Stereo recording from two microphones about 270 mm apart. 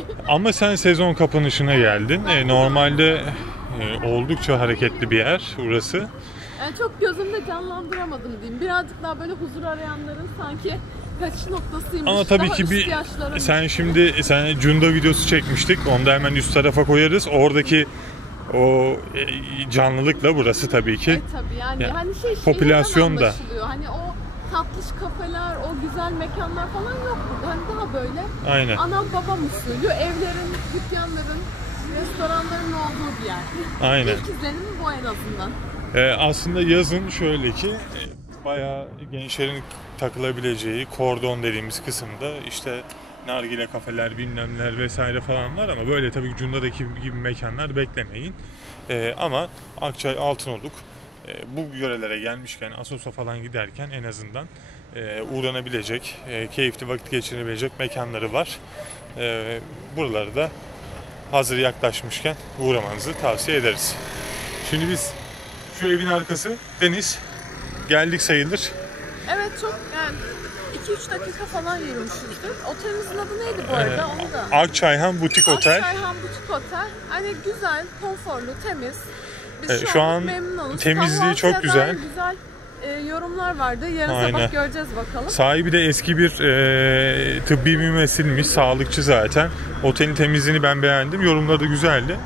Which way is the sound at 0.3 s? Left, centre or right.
Centre.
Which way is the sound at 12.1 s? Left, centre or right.
Centre.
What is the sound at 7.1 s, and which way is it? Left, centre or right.
Speech, centre.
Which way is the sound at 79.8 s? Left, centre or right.
Centre.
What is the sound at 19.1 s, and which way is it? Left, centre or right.
Speech, centre.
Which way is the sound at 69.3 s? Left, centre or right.
Centre.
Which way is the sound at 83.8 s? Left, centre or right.
Centre.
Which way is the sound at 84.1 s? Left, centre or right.
Centre.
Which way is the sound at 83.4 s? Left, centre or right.
Centre.